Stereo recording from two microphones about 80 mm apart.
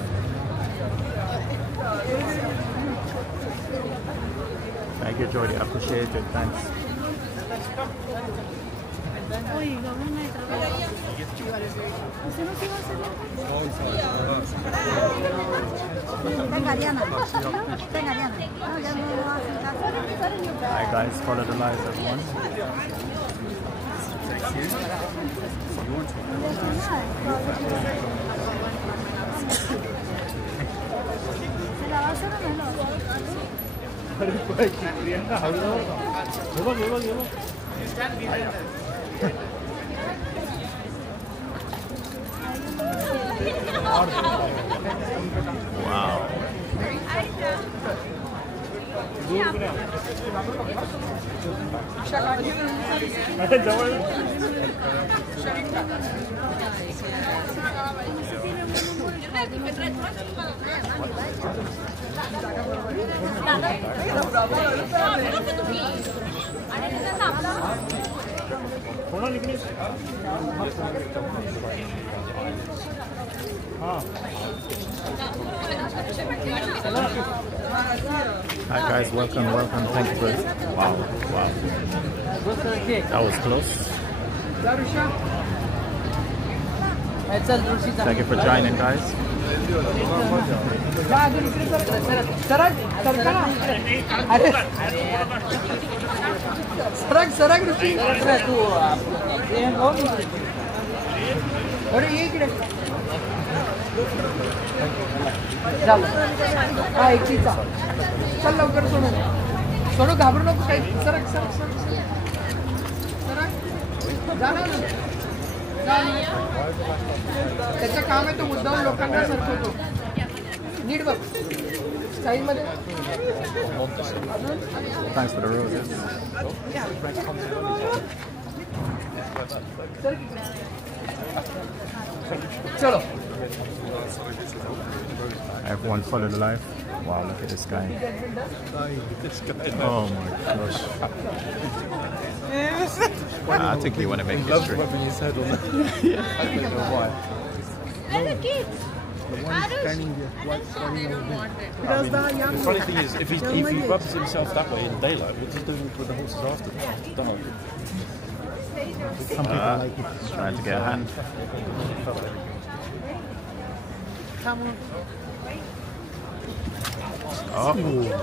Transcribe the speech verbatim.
Thank you, Jody. Appreciate it. Thanks. Hi guys, follow the live everyone. Thank you. Wow. Hi guys, welcome, welcome. Thank you for it. Wow, wow. That was close. Thank you for joining, guys. चल लवकर सोडू सोडू घाबरू नको काही सरक सरक सरक सरक जा ना त्याचं काम आहे तो मुद्दाम लोकांना सरकवतो नीट बघ स्टाईल मध्ये Thanks for the roses. चलो Everyone follow the live. Wow, look at this guy. Oh my gosh. Nah, I think you want to make history. He loves rubbing his head on it. Yeah. I don't know why. Where are the kids? The one standing there. Because the young the funny thing is, if, he's, if he rubs himself that way in daylight, what's he doing with the horses after? Dark. Some people uh, like it. Trying to get a hand. Come on. Oh.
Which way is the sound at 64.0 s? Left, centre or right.
Right.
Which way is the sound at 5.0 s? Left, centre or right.
Right.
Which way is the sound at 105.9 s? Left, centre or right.
Centre.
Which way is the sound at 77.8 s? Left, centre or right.
Right.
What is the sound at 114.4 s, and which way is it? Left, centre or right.
Speech, centre.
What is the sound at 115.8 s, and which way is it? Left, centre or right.
Speech, centre.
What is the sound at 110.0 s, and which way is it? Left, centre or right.
Speech, centre.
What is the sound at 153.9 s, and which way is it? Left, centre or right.
Speech, left.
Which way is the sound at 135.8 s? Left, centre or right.
Right.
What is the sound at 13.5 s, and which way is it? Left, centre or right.
Speech, right.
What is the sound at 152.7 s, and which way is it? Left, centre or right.
Speech, left.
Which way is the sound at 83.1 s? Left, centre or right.
Right.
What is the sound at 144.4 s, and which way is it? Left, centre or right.
Speech, left.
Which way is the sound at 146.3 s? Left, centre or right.
Left.